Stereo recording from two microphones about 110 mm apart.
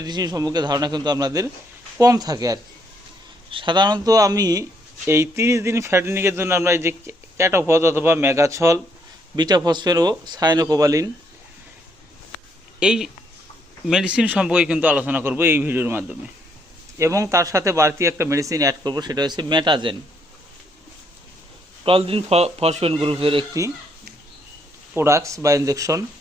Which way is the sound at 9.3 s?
40° right (ahead or behind).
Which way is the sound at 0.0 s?
35° right (ahead or behind).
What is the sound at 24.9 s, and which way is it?
A man's voice, 25° right (ahead or behind).